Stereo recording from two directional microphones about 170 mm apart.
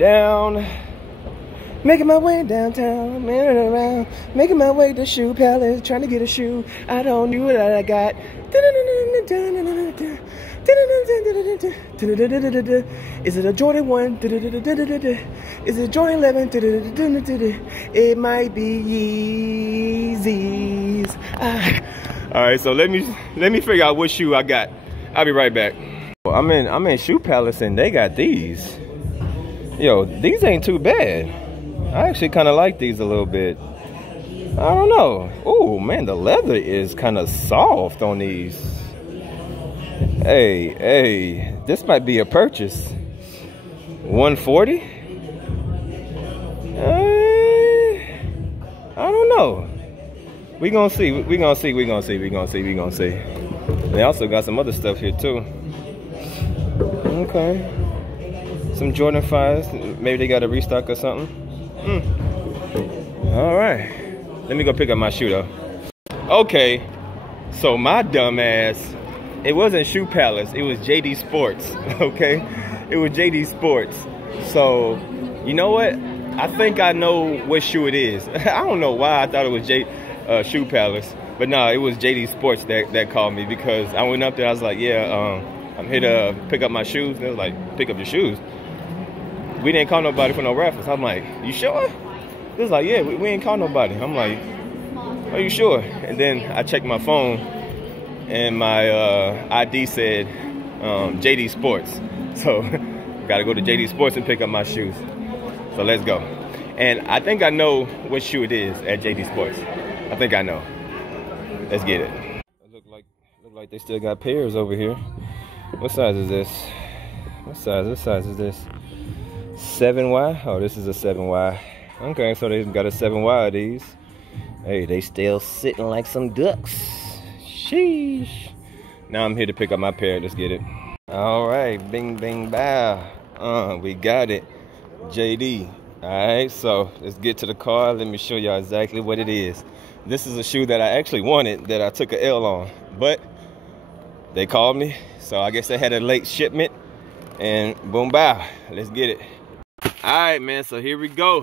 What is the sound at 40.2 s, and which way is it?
Speech, 15° left (ahead or behind).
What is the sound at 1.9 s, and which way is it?
Speech, 15° left (ahead or behind).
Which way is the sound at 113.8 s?
Centre (ahead or behind).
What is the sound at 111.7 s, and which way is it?
Speech, 5° left (ahead or behind).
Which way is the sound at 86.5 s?
5° left (ahead or behind).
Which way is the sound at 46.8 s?
15° left (ahead or behind).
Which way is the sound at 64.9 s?
5° left (ahead or behind).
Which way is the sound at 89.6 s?
5° left (ahead or behind).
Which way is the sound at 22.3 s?
10° left (ahead or behind).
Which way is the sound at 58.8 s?
Centre (ahead or behind).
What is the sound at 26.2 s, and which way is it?
Speech, 15° left (ahead or behind).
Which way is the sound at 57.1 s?
15° left (ahead or behind).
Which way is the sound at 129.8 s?
Centre (ahead or behind).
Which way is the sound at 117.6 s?
Centre (ahead or behind).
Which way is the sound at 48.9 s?
10° left (ahead or behind).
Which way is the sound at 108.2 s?
5° left (ahead or behind).